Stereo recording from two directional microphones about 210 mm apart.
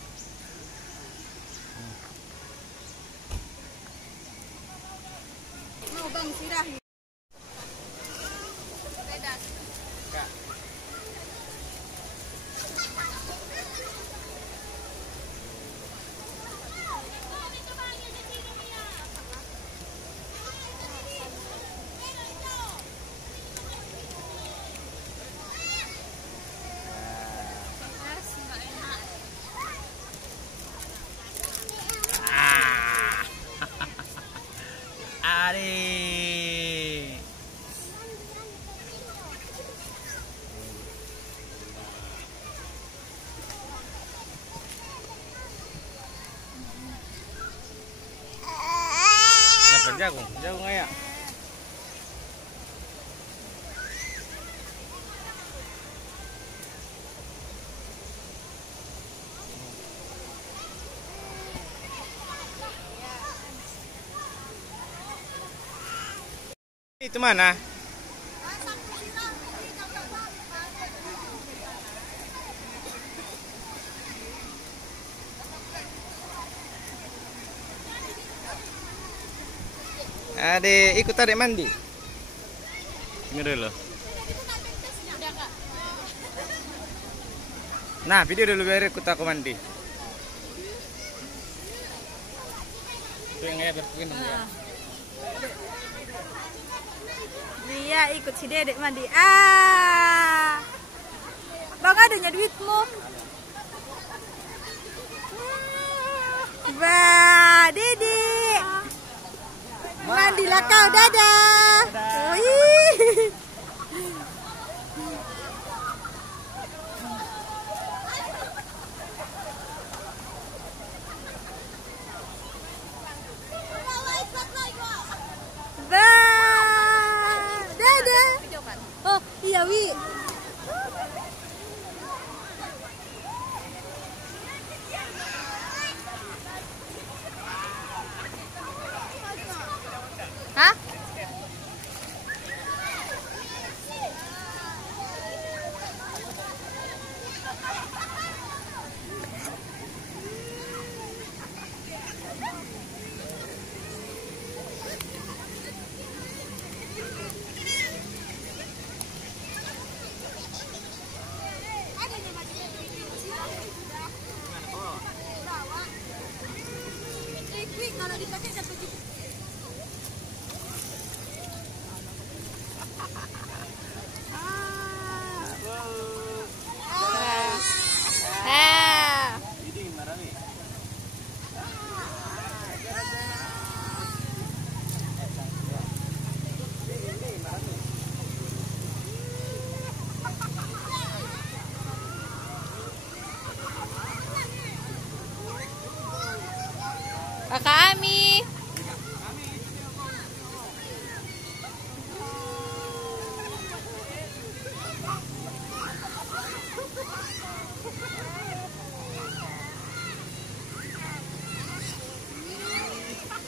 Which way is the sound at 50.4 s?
10° left (ahead or behind).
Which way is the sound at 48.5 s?
Centre (ahead or behind).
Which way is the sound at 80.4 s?
5° left (ahead or behind).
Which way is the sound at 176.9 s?
15° right (ahead or behind).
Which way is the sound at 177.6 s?
10° right (ahead or behind).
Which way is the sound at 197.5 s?
Centre (ahead or behind).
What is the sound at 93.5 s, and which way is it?
Hiss, 45° left (ahead or behind).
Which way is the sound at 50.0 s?
5° right (ahead or behind).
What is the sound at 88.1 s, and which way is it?
Speech, 10° right (ahead or behind).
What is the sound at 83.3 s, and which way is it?
Speech, centre (ahead or behind).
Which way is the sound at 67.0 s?
Centre (ahead or behind).